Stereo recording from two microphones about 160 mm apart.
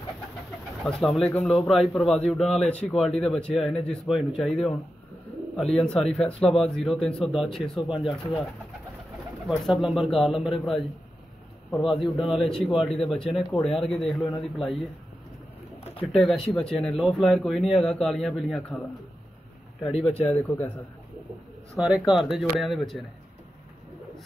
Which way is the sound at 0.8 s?
5° left (ahead or behind).